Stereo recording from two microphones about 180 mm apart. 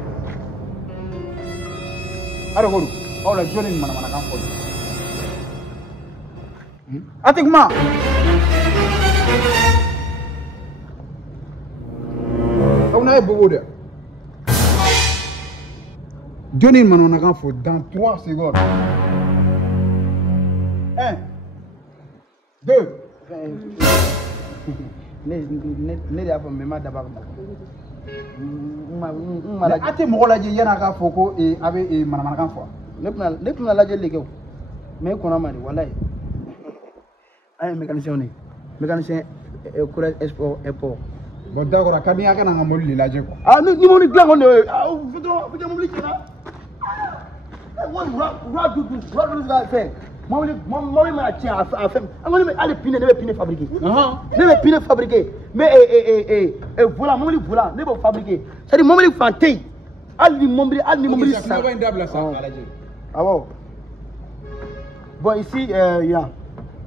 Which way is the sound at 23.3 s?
Centre (ahead or behind).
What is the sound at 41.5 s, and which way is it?
A man's voice, 55° right (ahead or behind).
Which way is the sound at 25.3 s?
Centre (ahead or behind).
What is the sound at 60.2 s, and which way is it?
A man's voice, 20° right (ahead or behind).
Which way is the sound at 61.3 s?
55° right (ahead or behind).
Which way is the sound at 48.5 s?
10° left (ahead or behind).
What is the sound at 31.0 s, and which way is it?
A man's voice, 20° right (ahead or behind).